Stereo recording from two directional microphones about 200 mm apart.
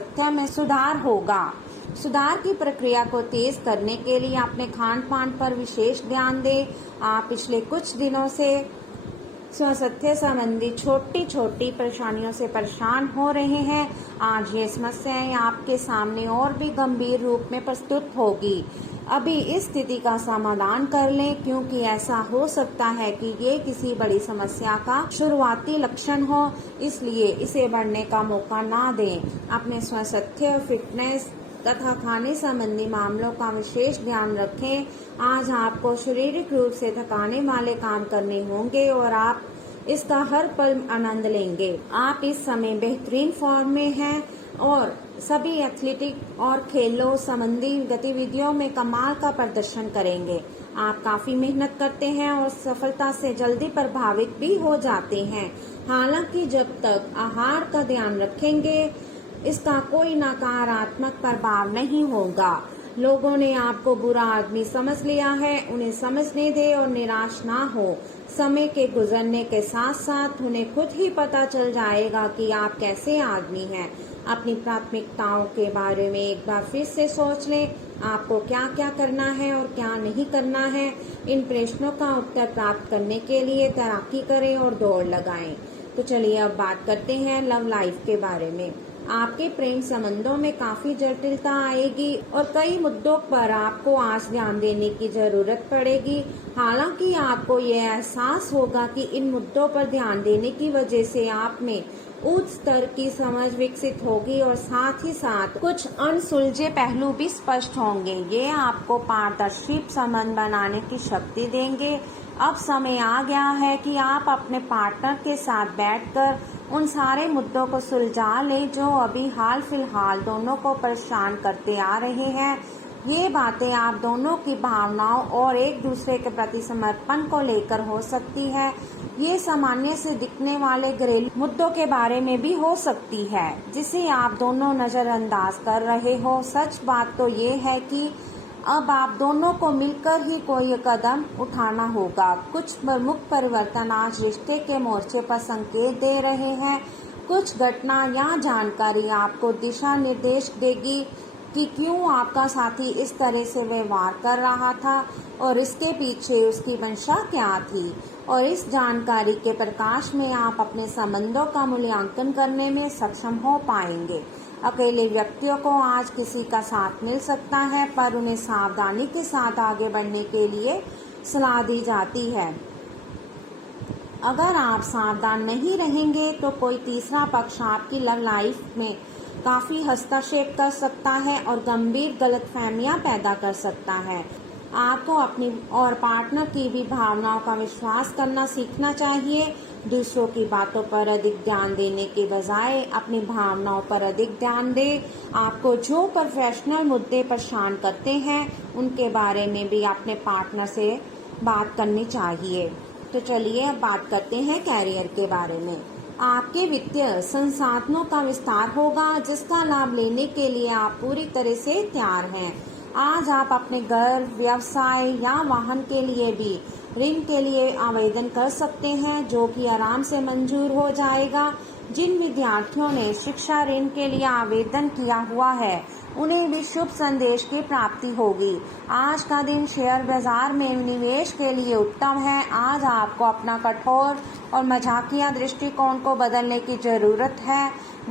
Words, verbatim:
स्वास्थ्य में सुधार होगा। सुधार की प्रक्रिया को तेज करने के लिए अपने खान पान पर विशेष ध्यान दें। आप पिछले कुछ दिनों से स्वास्थ्य संबंधी छोटी छोटी परेशानियों से परेशान हो रहे हैं। आज ये समस्याएं आपके सामने और भी गंभीर रूप में प्रस्तुत होगी। अभी इस स्थिति का समाधान कर लें, क्योंकि ऐसा हो सकता है कि ये किसी बड़ी समस्या का शुरुआती लक्षण हो, इसलिए इसे बढ़ने का मौका ना दें। अपने स्वास्थ्य, फिटनेस तथा खाने संबंधी मामलों का विशेष ध्यान रखें। आज आपको शारीरिक रूप से थकाने वाले काम करने होंगे और आप इसका हर पल आनंद लेंगे। आप इस समय बेहतरीन फॉर्म में हैं और सभी एथलेटिक और खेलों संबंधी गतिविधियों में कमाल का प्रदर्शन करेंगे। आप काफी मेहनत करते हैं और सफलता से जल्दी प्रभावित भी हो जाते हैं। हालांकि जब तक आहार का ध्यान रखेंगे, इसका कोई नकारात्मक प्रभाव नहीं होगा। लोगों ने आपको बुरा आदमी समझ लिया है, उन्हें समझने दे और निराश ना हो। समय के गुजरने के साथ साथ उन्हें खुद ही पता चल जाएगा कि आप कैसे आदमी हैं। अपनी प्राथमिकताओं के बारे में एक बार फिर से सोच लें। आपको क्या क्या करना है और क्या नहीं करना है। इन प्रश्नों का उत्तर प्राप्त करने के लिए तैराकी करें और दौड़ लगाएं। तो चलिए अब बात करते हैं लव लाइफ के बारे में। आपके प्रेम संबंधों में काफी जटिलता आएगी और कई मुद्दों पर आपको आज ध्यान देने की जरूरत पड़ेगी। हालांकि आपको ये एहसास होगा कि इन मुद्दों पर ध्यान देने की वजह से आप में उच्च स्तर की समझ विकसित होगी और साथ ही साथ कुछ अनसुलझे पहलू भी स्पष्ट होंगे। ये आपको पारदर्शी संबंध बनाने की शक्ति देंगे। अब समय आ गया है कि आप अपने पार्टनर के साथ बैठकर उन सारे मुद्दों को सुलझा लें जो अभी हाल फिलहाल दोनों को परेशान करते आ रहे हैं। ये बातें आप दोनों की भावनाओं और एक दूसरे के प्रति समर्पण को लेकर हो सकती है। ये सामान्य से दिखने वाले घरेलू मुद्दों के बारे में भी हो सकती है जिसे आप दोनों नजरअंदाज कर रहे हो। सच बात तो ये है कि अब आप दोनों को मिलकर ही कोई कदम उठाना होगा। कुछ प्रमुख परिवर्तन आज रिश्ते के मोर्चे पर संकेत दे रहे हैं। कुछ घटना या जानकारी आपको दिशा निर्देश देगी कि क्यों आपका साथी इस तरह से व्यवहार कर रहा था और इसके पीछे उसकी मंशा क्या थी। और इस जानकारी के प्रकाश में आप अपने संबंधों का मूल्यांकन करने में सक्षम हो पाएंगे। अकेले व्यक्तियों को आज किसी का साथ मिल सकता है, पर उन्हें सावधानी के साथ आगे बढ़ने के लिए सलाह दी जाती है। अगर आप सावधान नहीं रहेंगे तो कोई तीसरा पक्ष आपकी लव लाइफ में काफी हस्तक्षेप कर सकता है और गंभीर गलतफहमियां पैदा कर सकता है। आपको अपनी और पार्टनर की भी भावनाओं का विश्वास करना सीखना चाहिए। दूसरों की बातों पर अधिक ध्यान देने के बजाय अपनी भावनाओं पर अधिक ध्यान दें। आपको जो प्रोफेशनल मुद्दे परेशान करते हैं उनके बारे में भी अपने पार्टनर से बात करनी चाहिए। तो चलिए अब बात करते हैं कैरियर के बारे में। आपके वित्तीय संसाधनों का विस्तार होगा जिसका लाभ लेने के लिए आप पूरी तरह से तैयार हैं। आज आप अपने घर, व्यवसाय या वाहन के लिए भी ऋण के लिए आवेदन कर सकते हैं जो कि आराम से मंजूर हो जाएगा। जिन विद्यार्थियों ने शिक्षा ऋण के लिए आवेदन किया हुआ है उन्हें भी शुभ संदेश की प्राप्ति होगी। आज का दिन शेयर बाजार में निवेश के लिए उत्तम है। आज आपको अपना कठोर और मजाकिया दृष्टिकोण को बदलने की जरूरत है।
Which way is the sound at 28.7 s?
15° right (ahead or behind).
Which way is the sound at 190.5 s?
20° right (ahead or behind).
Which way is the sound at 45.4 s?
10° right (ahead or behind).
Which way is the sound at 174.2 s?
15° right (ahead or behind).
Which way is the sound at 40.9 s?
10° right (ahead or behind).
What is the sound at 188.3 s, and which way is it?
A woman's voice, 20° right (ahead or behind).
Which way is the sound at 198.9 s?
90° right.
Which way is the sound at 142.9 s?
15° right (ahead or behind).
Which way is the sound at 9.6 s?
15° right (ahead or behind).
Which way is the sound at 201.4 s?
15° right (ahead or behind).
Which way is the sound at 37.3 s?
15° right (ahead or behind).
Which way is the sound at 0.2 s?
20° right (ahead or behind).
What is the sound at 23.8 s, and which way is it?
A woman's voice, 15° right (ahead or behind).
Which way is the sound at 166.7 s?
15° right (ahead or behind).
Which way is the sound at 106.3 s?
Centre (ahead or behind).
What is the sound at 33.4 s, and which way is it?
A woman's voice, 15° right (ahead or behind).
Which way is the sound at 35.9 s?
15° right (ahead or behind).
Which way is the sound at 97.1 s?
10° right (ahead or behind).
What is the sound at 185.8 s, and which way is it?
A woman's voice, 20° right (ahead or behind).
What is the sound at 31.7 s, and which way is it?
A woman's voice, 15° right (ahead or behind).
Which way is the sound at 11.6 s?
10° right (ahead or behind).